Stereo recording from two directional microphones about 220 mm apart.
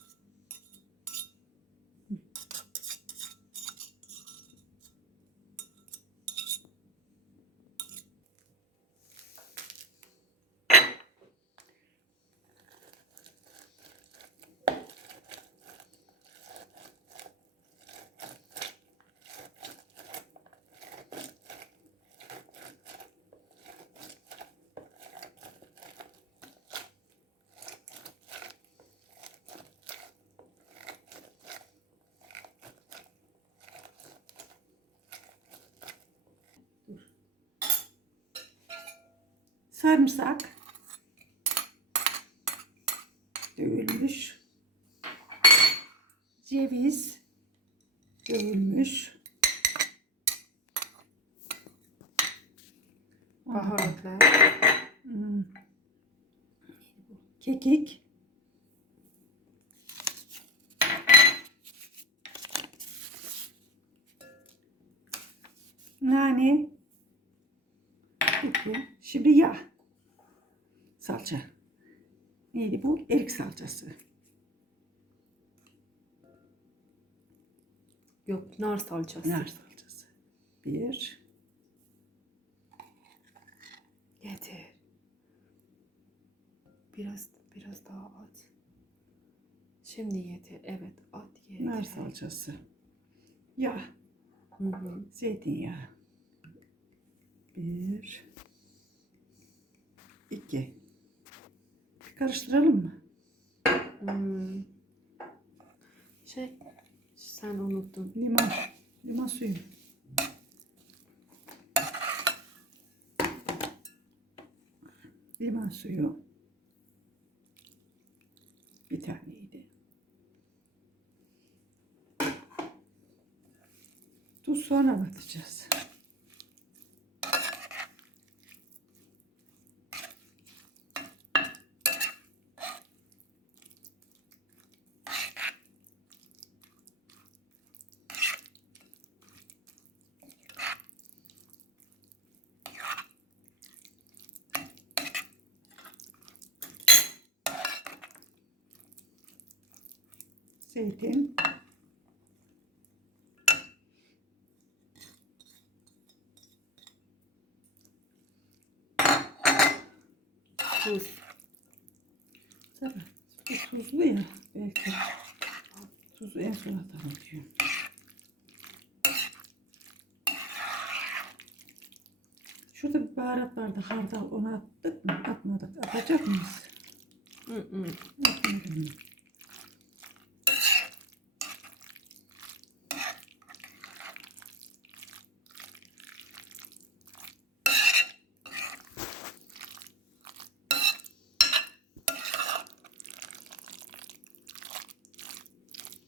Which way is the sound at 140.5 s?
5° right (ahead or behind).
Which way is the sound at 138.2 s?
10° right (ahead or behind).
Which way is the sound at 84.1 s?
5° left (ahead or behind).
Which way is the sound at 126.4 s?
15° right (ahead or behind).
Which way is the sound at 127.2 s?
5° right (ahead or behind).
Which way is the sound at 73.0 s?
45° right (ahead or behind).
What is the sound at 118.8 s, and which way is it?
Drip, 45° right (ahead or behind).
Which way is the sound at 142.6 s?
10° right (ahead or behind).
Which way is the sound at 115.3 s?
50° right (ahead or behind).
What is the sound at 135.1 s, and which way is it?
Filing, 5° right (ahead or behind).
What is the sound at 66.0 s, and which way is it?
Speech, 30° right (ahead or behind).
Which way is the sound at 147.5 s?
5° right (ahead or behind).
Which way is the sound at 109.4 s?
50° right (ahead or behind).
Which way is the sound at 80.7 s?
45° right (ahead or behind).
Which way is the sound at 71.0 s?
40° right (ahead or behind).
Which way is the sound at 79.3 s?
45° right (ahead or behind).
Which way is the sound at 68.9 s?
40° right (ahead or behind).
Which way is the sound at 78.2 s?
5° left (ahead or behind).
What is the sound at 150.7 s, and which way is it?
Speech, 50° right (ahead or behind).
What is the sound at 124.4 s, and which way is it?
Whispering, 45° right (ahead or behind).